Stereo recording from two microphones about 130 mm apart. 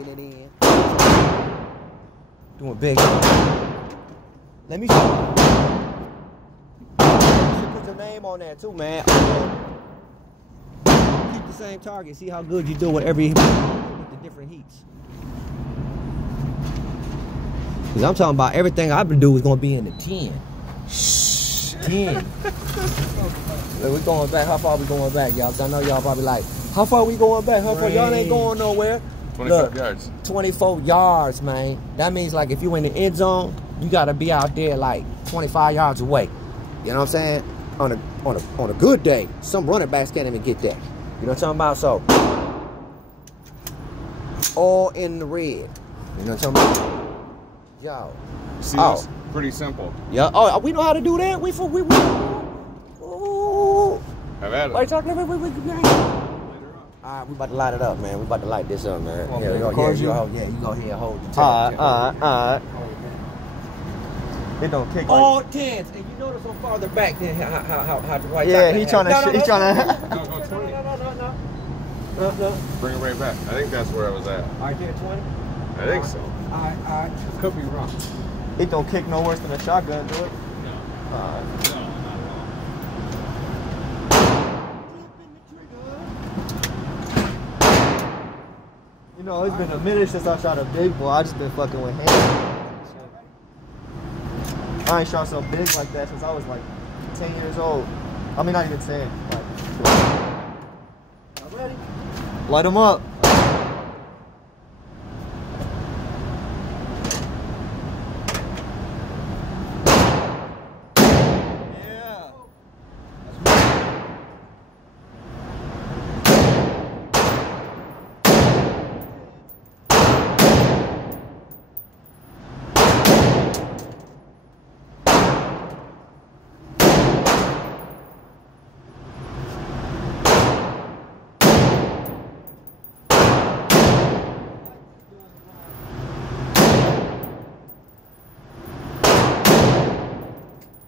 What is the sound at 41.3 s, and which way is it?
Speech, 15° left (ahead or behind).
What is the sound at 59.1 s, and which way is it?
Speech, 20° left (ahead or behind).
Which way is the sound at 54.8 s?
15° left (ahead or behind).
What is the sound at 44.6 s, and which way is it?
Speech, 30° left (ahead or behind).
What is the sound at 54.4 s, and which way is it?
Speech, 5° right (ahead or behind).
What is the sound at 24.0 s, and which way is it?
Speech, 35° left (ahead or behind).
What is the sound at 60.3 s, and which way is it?
Speech, 35° left (ahead or behind).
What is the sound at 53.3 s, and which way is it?
Chicken, 25° left (ahead or behind).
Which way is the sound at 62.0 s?
20° left (ahead or behind).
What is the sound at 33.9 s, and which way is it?
Speech, 20° left (ahead or behind).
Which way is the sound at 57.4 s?
5° left (ahead or behind).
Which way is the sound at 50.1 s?
5° left (ahead or behind).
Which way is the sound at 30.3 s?
40° left (ahead or behind).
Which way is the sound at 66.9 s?
80° right.